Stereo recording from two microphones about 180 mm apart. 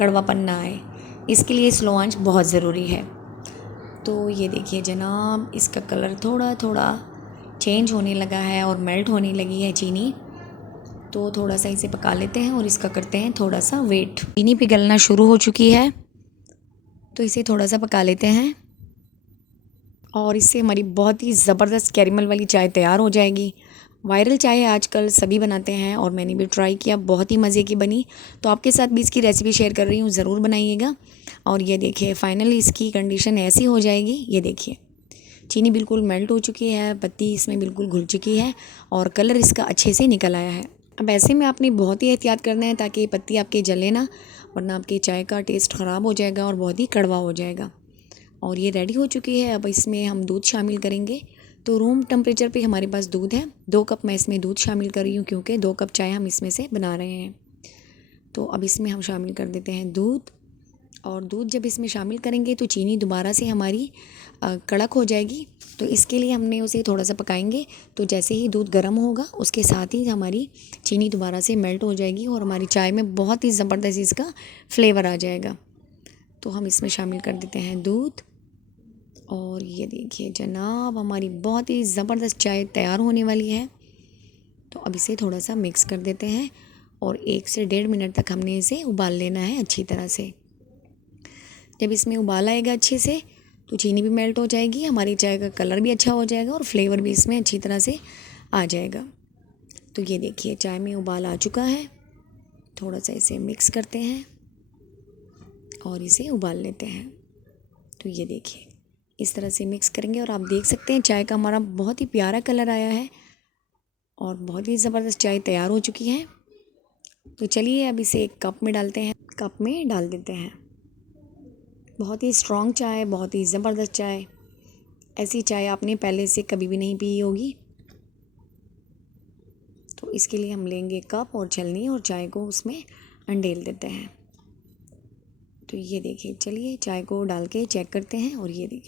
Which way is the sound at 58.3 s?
60° left (ahead or behind).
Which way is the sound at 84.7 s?
60° left (ahead or behind).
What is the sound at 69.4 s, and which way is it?
A woman's voice, 60° left (ahead or behind).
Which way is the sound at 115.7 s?
60° left (ahead or behind).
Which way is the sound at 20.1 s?
65° left (ahead or behind).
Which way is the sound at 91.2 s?
65° left (ahead or behind).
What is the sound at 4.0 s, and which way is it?
A woman's voice, 50° left (ahead or behind).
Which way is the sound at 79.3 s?
60° left (ahead or behind).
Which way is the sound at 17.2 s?
60° left (ahead or behind).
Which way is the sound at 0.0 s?
50° left (ahead or behind).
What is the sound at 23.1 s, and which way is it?
Speech, 65° left (ahead or behind).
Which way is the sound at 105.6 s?
65° left (ahead or behind).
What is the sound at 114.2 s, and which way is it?
A woman's voice, 60° left (ahead or behind).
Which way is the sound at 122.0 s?
45° left (ahead or behind).